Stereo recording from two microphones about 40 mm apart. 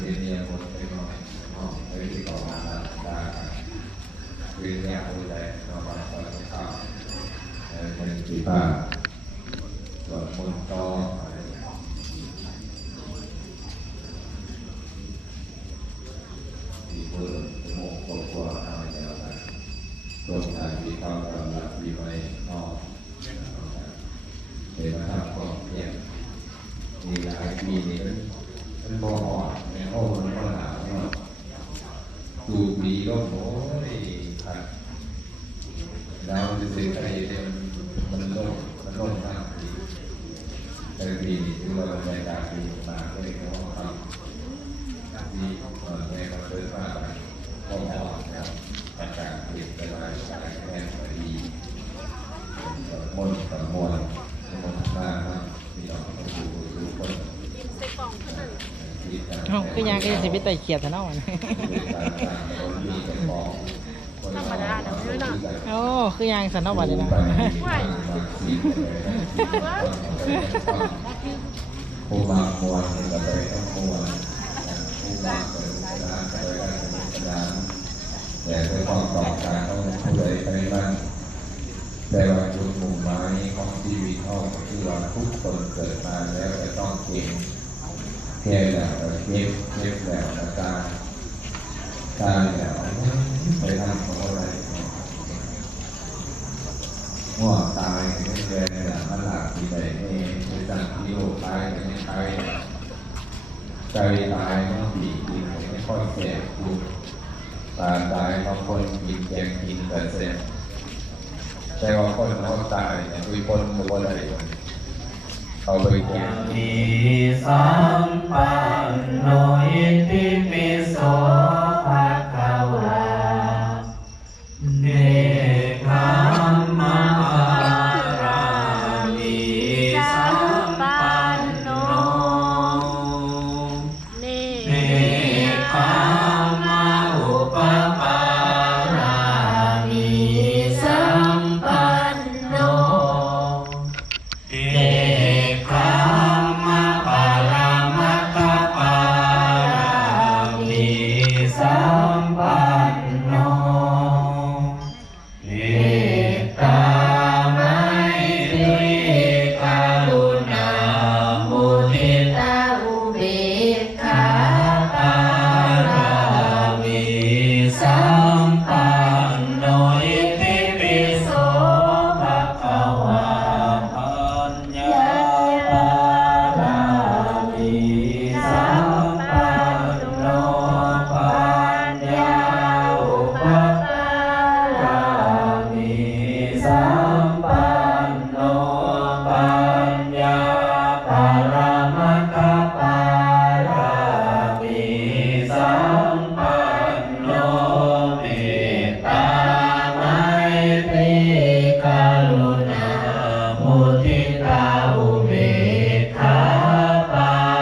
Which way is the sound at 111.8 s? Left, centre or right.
Left.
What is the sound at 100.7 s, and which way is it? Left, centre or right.
A man's voice, left.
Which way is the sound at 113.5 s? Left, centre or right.
Centre.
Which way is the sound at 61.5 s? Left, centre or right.
Left.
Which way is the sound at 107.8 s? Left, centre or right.
Left.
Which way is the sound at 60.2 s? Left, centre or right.
Right.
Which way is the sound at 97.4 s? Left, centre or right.
Left.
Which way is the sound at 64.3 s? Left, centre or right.
Left.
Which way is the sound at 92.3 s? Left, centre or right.
Left.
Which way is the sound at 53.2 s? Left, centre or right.
Left.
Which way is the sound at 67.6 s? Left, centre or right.
Centre.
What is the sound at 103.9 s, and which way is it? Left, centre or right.
A man's voice, left.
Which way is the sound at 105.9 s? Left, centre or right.
Left.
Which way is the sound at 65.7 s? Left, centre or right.
Centre.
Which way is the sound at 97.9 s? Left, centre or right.
Left.